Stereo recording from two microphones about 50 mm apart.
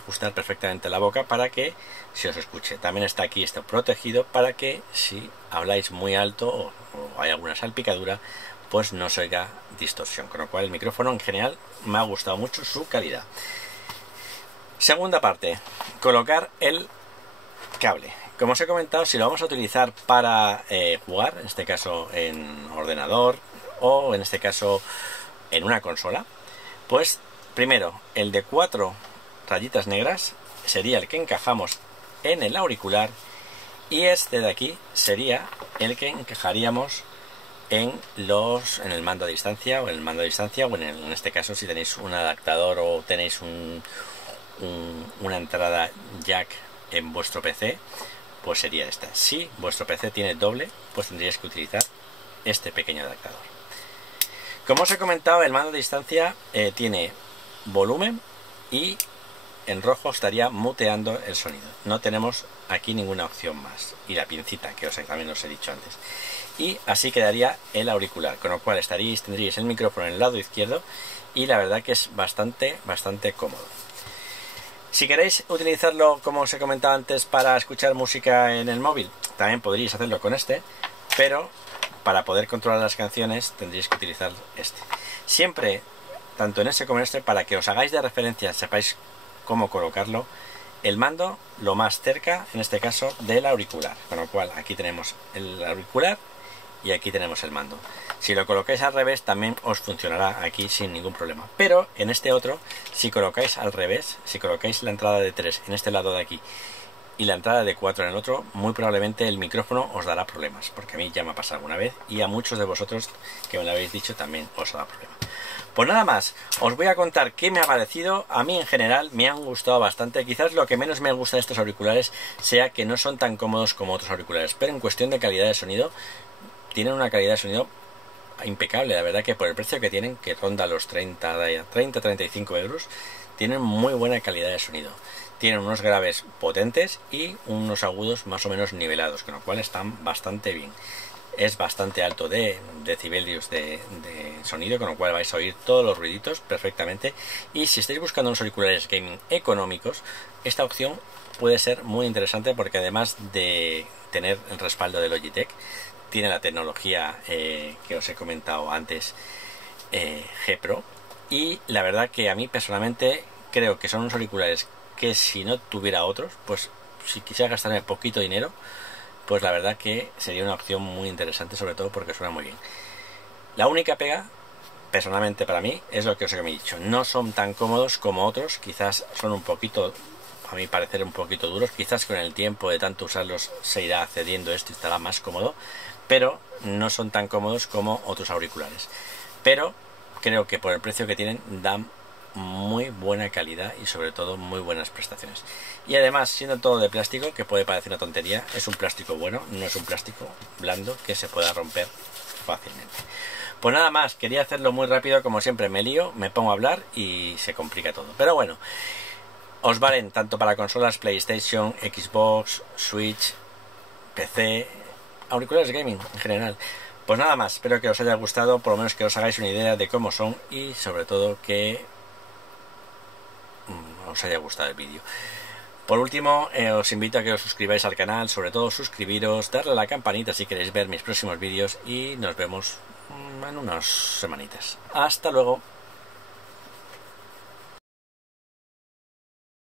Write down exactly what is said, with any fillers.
ajustar perfectamente la boca para que se os escuche. También está aquí esto protegido para que si habláis muy alto o, o hay alguna salpicadura, pues no se oiga distorsión. Con lo cual el micrófono en general me ha gustado mucho su calidad. Segunda parte, colocar el cable. Como os he comentado, si lo vamos a utilizar para eh, jugar, en este caso en ordenador o en este caso en una consola, pues primero el de cuatro rayitas negras sería el que encajamos en el auricular y este de aquí sería el que encajaríamos en los en el mando a distancia o en el mando a distancia o en, el, en este caso si tenéis un adaptador o tenéis un, un, una entrada jack en vuestro P C, pues sería esta. Si vuestro P C tiene doble, pues tendríais que utilizar este pequeño adaptador. Como os he comentado, el mando a distancia eh, tiene volumen y en rojo estaría muteando el sonido. No tenemos aquí ninguna opción más. Y la pincita, que os, también os he dicho antes. Y así quedaría el auricular, con lo cual estaríais, tendríais el micrófono en el lado izquierdo y la verdad que es bastante, bastante cómodo. Si queréis utilizarlo, como os he comentado antes, para escuchar música en el móvil, también podríais hacerlo con este, pero para poder controlar las canciones tendríais que utilizar este. Siempre, tanto en este como en este, para que os hagáis de referencia, sepáis cómo colocarlo, el mando lo más cerca, en este caso, del auricular. Con lo cual, aquí tenemos el auricular y aquí tenemos el mando. Si lo colocáis al revés, también os funcionará aquí sin ningún problema. Pero en este otro, si colocáis al revés, si colocáis la entrada de tres en este lado de aquí y la entrada de cuatro en el otro, muy probablemente el micrófono os dará problemas, porque a mí ya me ha pasado alguna vez y a muchos de vosotros que me lo habéis dicho también os da problema. Pues nada más, os voy a contar qué me ha parecido. A mí en general me han gustado bastante. Quizás lo que menos me gusta de estos auriculares sea que no son tan cómodos como otros auriculares, pero en cuestión de calidad de sonido, tienen una calidad de sonido impecable. La verdad que por el precio que tienen, que ronda los treinta a treinta y cinco euros, tienen muy buena calidad de sonido. Tienen unos graves potentes y unos agudos más o menos nivelados, con lo cual están bastante bien. Es bastante alto de decibelios de, de sonido, con lo cual vais a oír todos los ruiditos perfectamente. Y si estáis buscando unos auriculares gaming económicos, esta opción puede ser muy interesante, porque además de tener el respaldo de Logitech, tiene la tecnología eh, que os he comentado antes, eh, G Pro, y la verdad que a mí personalmente creo que son unos auriculares que si no tuviera otros, pues si quisiera gastarme poquito dinero, pues la verdad que sería una opción muy interesante, sobre todo porque suena muy bien. La única pega, personalmente para mí, es lo que os he dicho. No son tan cómodos como otros, quizás son un poquito, a mi parecer, un poquito duros. Quizás con el tiempo de tanto usarlos se irá cediendo esto y estará más cómodo, pero no son tan cómodos como otros auriculares. Pero creo que por el precio que tienen dan muy buena calidad y sobre todo muy buenas prestaciones. Y además, siendo todo de plástico, que puede parecer una tontería, es un plástico bueno, no es un plástico blando que se pueda romper fácilmente. Pues nada más, quería hacerlo muy rápido, como siempre me lío, me pongo a hablar y se complica todo. Pero bueno, os valen tanto para consolas PlayStation, Xbox, Switch, P C, auriculares gaming en general. Pues nada más, espero que os haya gustado, por lo menos que os hagáis una idea de cómo son y sobre todo que os haya gustado el vídeo. Por último, eh, os invito a que os suscribáis al canal, sobre todo suscribiros, darle a la campanita si queréis ver mis próximos vídeos y nos vemos en unas semanitas. Hasta luego.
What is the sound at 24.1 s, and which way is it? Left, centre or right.
Speech, right.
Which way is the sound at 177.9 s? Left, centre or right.
Right.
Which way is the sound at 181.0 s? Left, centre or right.
Right.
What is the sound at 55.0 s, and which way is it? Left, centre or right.
Speech, right.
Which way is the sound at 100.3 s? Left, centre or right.
Right.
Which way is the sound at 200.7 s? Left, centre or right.
Right.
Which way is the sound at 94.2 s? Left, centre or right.
Right.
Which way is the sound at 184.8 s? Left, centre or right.
Right.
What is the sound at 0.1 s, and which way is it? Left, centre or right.
Speech, right.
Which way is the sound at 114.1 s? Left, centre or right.
Right.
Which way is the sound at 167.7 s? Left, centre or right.
Right.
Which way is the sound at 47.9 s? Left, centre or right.
Right.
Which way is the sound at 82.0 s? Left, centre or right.
Right.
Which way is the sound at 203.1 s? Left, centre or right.
Right.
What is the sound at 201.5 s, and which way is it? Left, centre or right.
Speech, right.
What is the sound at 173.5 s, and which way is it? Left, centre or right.
Speech, right.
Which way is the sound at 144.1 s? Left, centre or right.
Right.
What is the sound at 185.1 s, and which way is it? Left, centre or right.
Speech, right.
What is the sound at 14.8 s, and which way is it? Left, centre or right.
Speech, right.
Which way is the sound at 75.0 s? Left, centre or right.
Right.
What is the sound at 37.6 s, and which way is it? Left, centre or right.
Speech, right.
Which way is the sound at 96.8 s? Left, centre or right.
Right.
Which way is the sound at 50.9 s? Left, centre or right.
Right.